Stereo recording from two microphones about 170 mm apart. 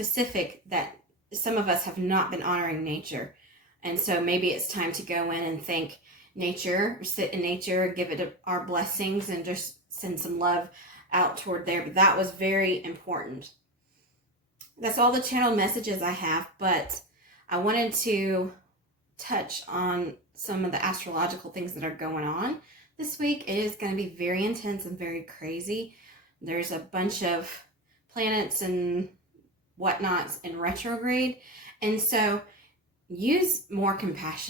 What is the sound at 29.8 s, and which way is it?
Speech, 55° right (ahead or behind).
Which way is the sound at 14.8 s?
60° right (ahead or behind).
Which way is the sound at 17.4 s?
55° right (ahead or behind).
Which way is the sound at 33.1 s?
60° right (ahead or behind).